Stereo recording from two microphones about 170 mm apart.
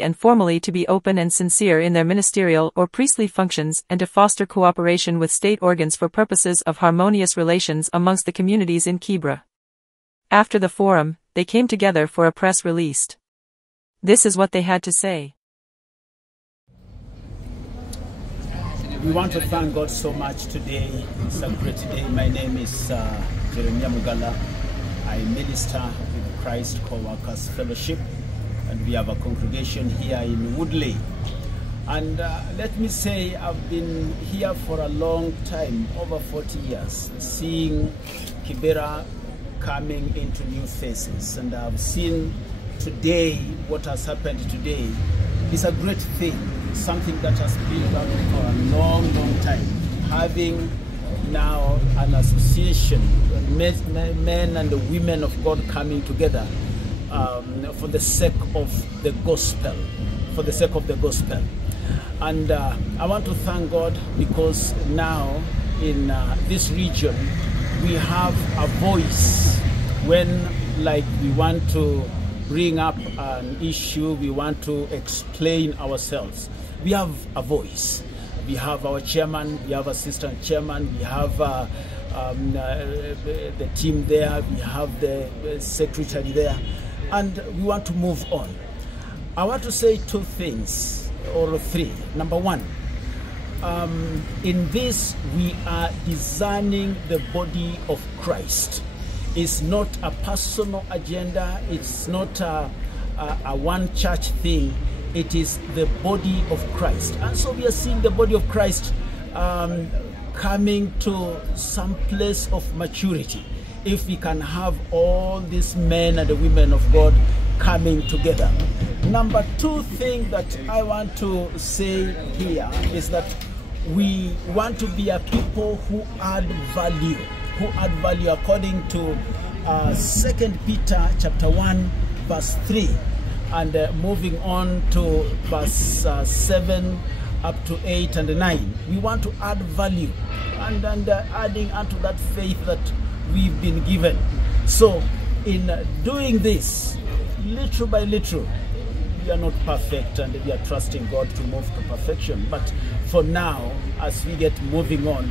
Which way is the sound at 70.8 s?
5° right (ahead or behind).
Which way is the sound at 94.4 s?
10° right (ahead or behind).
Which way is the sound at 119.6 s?
30° left (ahead or behind).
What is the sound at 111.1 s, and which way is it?
Speech, 10° right (ahead or behind).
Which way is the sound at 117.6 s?
10° left (ahead or behind).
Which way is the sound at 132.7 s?
20° right (ahead or behind).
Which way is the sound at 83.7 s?
10° right (ahead or behind).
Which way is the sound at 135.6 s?
30° right (ahead or behind).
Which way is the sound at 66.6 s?
10° right (ahead or behind).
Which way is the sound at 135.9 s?
10° right (ahead or behind).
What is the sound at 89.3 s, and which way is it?
Speech, 10° right (ahead or behind).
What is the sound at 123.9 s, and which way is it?
Speech, 10° left (ahead or behind).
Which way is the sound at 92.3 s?
10° right (ahead or behind).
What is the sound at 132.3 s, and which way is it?
Speech, 35° right (ahead or behind).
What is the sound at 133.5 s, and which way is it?
A man's voice, 5° right (ahead or behind).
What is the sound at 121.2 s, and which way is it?
Music, 35° left (ahead or behind).